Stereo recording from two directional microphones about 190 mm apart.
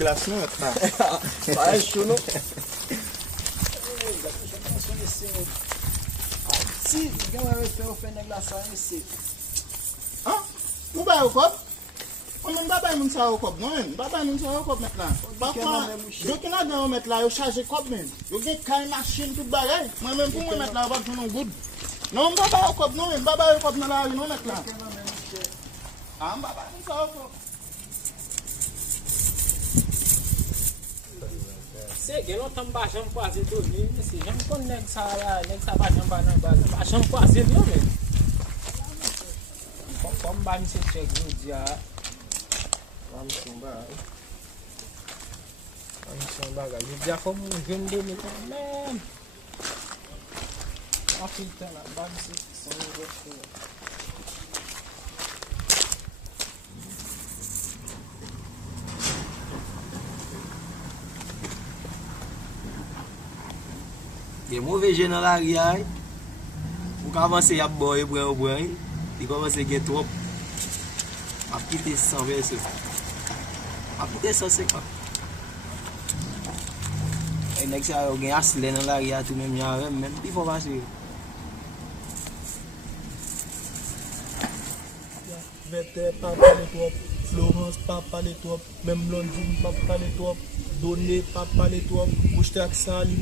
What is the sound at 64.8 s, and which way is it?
Speech, 5° left (ahead or behind).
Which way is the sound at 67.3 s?
5° left (ahead or behind).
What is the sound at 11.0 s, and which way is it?
Speech, 15° right (ahead or behind).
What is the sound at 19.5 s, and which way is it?
Speech, 10° right (ahead or behind).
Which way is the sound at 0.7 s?
Centre (ahead or behind).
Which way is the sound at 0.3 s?
10° right (ahead or behind).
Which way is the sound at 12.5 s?
15° right (ahead or behind).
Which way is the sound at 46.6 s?
5° right (ahead or behind).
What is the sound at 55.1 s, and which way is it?
Walk, 10° right (ahead or behind).